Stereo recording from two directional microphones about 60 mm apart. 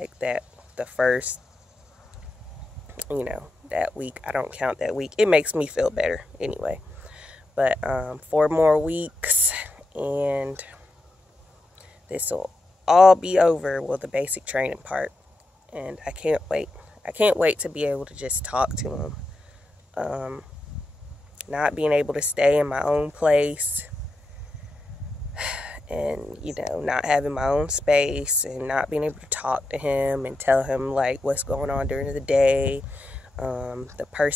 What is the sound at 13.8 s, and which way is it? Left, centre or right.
Speech, right.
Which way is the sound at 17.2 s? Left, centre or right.
Right.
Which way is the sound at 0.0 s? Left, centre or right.
Centre.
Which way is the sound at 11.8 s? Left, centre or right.
Right.